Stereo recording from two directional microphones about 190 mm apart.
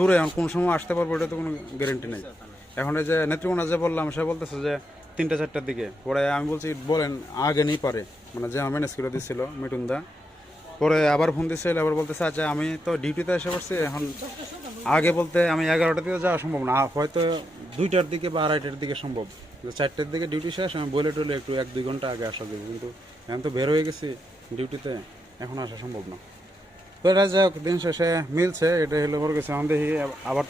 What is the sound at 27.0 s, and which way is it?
Speech, 20° right (ahead or behind).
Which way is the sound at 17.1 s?
25° right (ahead or behind).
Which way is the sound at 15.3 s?
Centre (ahead or behind).